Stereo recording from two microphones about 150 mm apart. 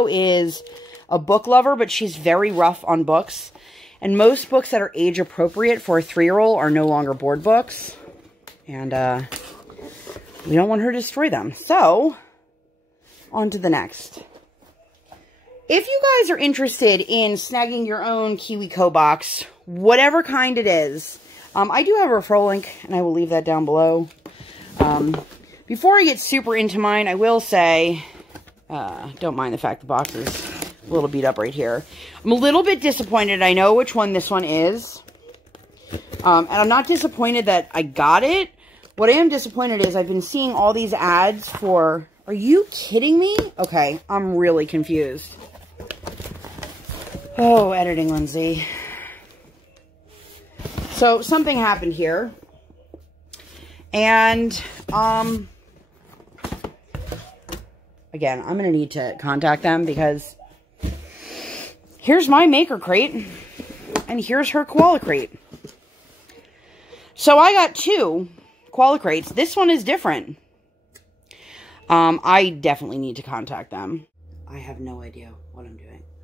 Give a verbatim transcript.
is a book lover, but she's very rough on books. And most books that are age appropriate for a three-year-old are no longer board books. And uh, we don't want her to destroy them. So, on to the next. If you guys are interested in snagging your own KiwiCo box, whatever kind it is, um, I do have a referral link, and I will leave that down below. Um, before I get super into mine, I will say, uh, don't mind the fact the box is a little beat up right here. I'm a little bit disappointed. I know which one this one is. Um, and I'm not disappointed that I got it. What I am disappointed is I've been seeing all these ads for... Are you kidding me? Okay, I'm really confused. Oh, editing, Lindsay. So, something happened here. And, um... again, I'm going to need to contact them because... here's my maker crate. And here's her koala crate. So, I got two koala crates. This one is different. Um, I definitely need to contact them. I have no idea what I'm doing.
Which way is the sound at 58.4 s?
25° right (ahead or behind).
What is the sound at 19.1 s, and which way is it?
Speech, 5° right (ahead or behind).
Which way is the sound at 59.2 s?
10° right (ahead or behind).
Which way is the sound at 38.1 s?
Centre (ahead or behind).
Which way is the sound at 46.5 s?
20° right (ahead or behind).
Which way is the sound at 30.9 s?
Centre (ahead or behind).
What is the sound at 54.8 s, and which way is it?
Speech, 10° left (ahead or behind).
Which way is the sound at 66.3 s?
Centre (ahead or behind).